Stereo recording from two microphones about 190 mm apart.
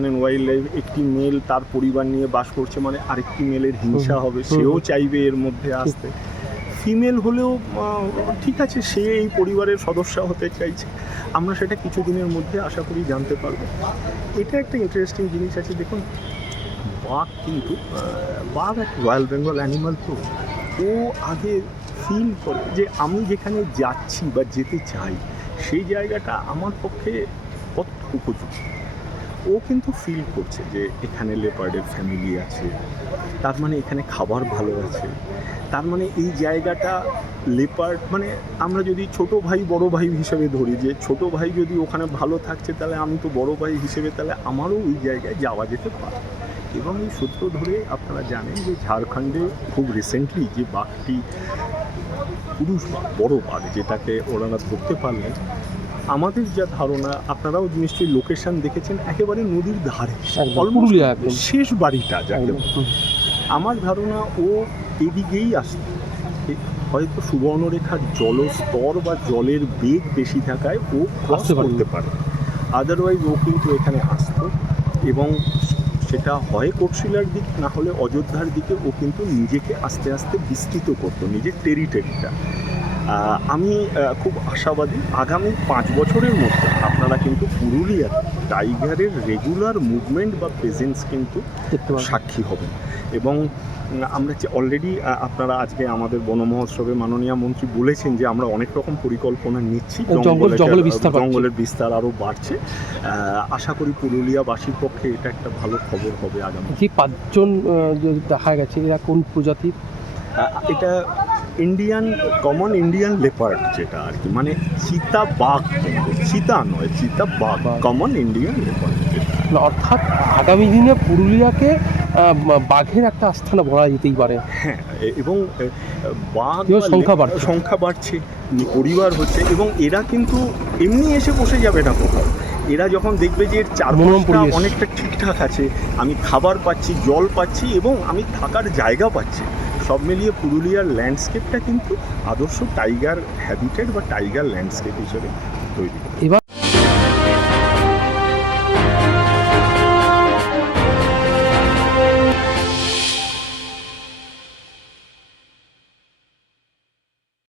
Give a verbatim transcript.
Wild life একটি mail তার পরিবার নিয়ে বাস করছে মানে আরেকটি মেলের হিংসা হবে, সেও চাইবে এর মধ্যে আসতে। ফিমেল হলেও ঠিক আছে, সে এই পরিবারের সদস্য হতে চাইছে, আমরা সেটা কিছুদিনের মধ্যে আশা করি জানতে পারবো। এটা একটা ইন্টারেস্টিং জিনিস আছে। দেখুন, বাঘ কিন্তু বাঘ একটা রয়্যাল বেঙ্গল অ্যানিমাল, তো ও আগে ফিল করে যে আমি যেখানে যাচ্ছি বা যেতে চাই সেই জায়গাটা আমার পক্ষে কত উপযুক্ত। ও কিন্তু ফিল করছে যে এখানে লেপার্ডের ফ্যামিলি আছে, তার মানে এখানে খাবার ভালো আছে, তার মানে এই জায়গাটা লেপার্ড, মানে আমরা যদি ছোট ভাই বড় ভাই হিসেবে ধরি যে ছোট ভাই যদি ওখানে ভালো থাকছে তাহলে আমি তো বড় ভাই হিসেবে তাহলে আমারও ওই জায়গায় যাওয়া যেতে পারে। এবং এই সূত্র ধরে আপনারা জানেন যে ঝাড়খণ্ডে খুব রিসেন্টলি যে বাঘটি, পুরুষ বাঘ, বড় বাঘ যেটাকে ওনারা ধরতে পারলেন, আমাদের যা ধারণা, আপনারাও নিশ্চয়ই লোকেশন দেখেছেন, একেবারে নদীর ধারে শেষ বাড়িটা যাকে, আমার ধারণা ও এদিকেই আসছে। হয়তো সুবর্ণরেখার জলস্তর বা জলের বেগ বেশি থাকায় ও ক্রস করতে পারে, আদারওয়াইজ ও কিন্তু এখানে আসতো। এবং সেটা হয় কোটশিলার দিক, না হলে অযোধ্যার দিকে ও কিন্তু নিজেকে আস্তে আস্তে বিস্তৃত করতো, নিজের টেরিটরিটা। আমি খুব আশাবাদী আগামী পাঁচ বছরের মধ্যে আপনারা কিন্তু পুরুলিয়ার টাইগারের রেগুলার মুভমেন্ট বা প্রেজেন্স কিন্তু সাক্ষী হবেন। এবং আমরা যে অলরেডি আপনারা আজকে আমাদের বন মহোৎসবে মাননীয় মন্ত্রী বলেছেন যে আমরা অনেক রকম পরিকল্পনা নিচ্ছি, জঙ্গলের বিস্তার আরও বাড়ছে। আশা করি পুরুলিয়াবাসীর পক্ষে এটা একটা ভালো খবর হবে আগামী। যে পাঁচজন দেখা গেছে এরা কোন প্রজাতির? এটা ইন্ডিয়ান কমন ইন্ডিয়ান লেপার্ড, যেটা আর কি, মানে চিতা বাঘ, চিতা নয়, চিতা বাঘ, কমন ইন্ডিয়ান লেপার্ড। অর্থাৎ আগামী দিনে পুরুলিয়াকে বাঘের একটা আস্থানা বলা যেতেই পারে। হ্যাঁ, এবং বাঘ সংখ্যা বাড়ছে সংখ্যা বাড়ছে পরিবার হচ্ছে, এবং এরা কিন্তু এমনি এসে বসে যাবে না কোথাও। এরা যখন দেখবে যে এর চারপাশটা অনেকটা ঠিকঠাক আছে, আমি খাবার পাচ্ছি, জল পাচ্ছি এবং আমি থাকার জায়গা পাচ্ছি, সব মিলিয়ে পুরুলিয়ার ল্যান্ডস্কেপটা কিন্তু আদর্শ টাইগার হ্যাবিটেট বা টাইগার ল্যান্ডস্কেপ হিসেবে তৈরি। এবার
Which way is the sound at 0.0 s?
5° left (ahead or behind).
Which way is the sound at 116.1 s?
45° left (ahead or behind).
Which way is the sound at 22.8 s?
10° left (ahead or behind).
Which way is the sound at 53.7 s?
5° left (ahead or behind).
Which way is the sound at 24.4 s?
10° left (ahead or behind).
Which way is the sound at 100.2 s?
35° right (ahead or behind).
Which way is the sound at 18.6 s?
5° left (ahead or behind).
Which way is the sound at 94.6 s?
Centre (ahead or behind).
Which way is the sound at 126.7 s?
35° right (ahead or behind).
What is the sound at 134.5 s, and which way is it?
Speech, 40° right (ahead or behind).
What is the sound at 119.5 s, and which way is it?
Speech, 35° right (ahead or behind).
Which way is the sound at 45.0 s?
5° left (ahead or behind).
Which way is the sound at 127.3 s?
5° left (ahead or behind).